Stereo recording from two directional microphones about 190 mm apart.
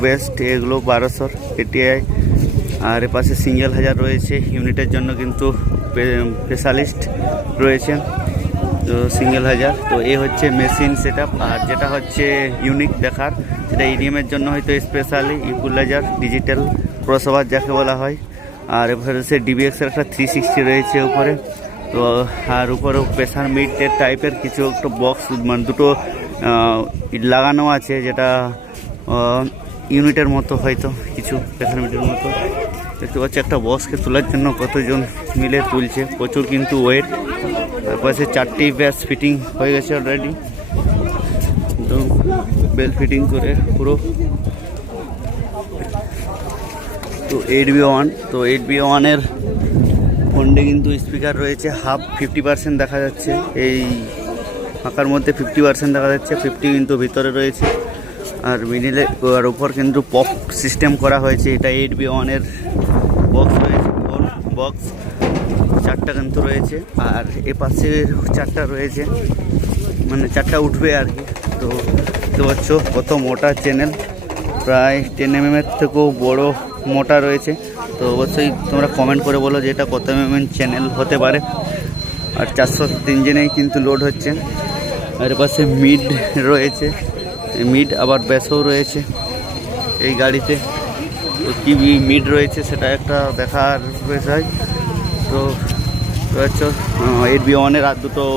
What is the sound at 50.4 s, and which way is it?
Speech, 55° right (ahead or behind).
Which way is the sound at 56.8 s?
10° left (ahead or behind).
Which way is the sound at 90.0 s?
15° right (ahead or behind).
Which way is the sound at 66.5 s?
20° right (ahead or behind).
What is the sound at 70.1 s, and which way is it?
Speech, 10° right (ahead or behind).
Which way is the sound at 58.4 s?
15° right (ahead or behind).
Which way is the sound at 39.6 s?
25° right (ahead or behind).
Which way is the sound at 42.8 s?
10° right (ahead or behind).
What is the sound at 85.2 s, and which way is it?
Speech, 30° right (ahead or behind).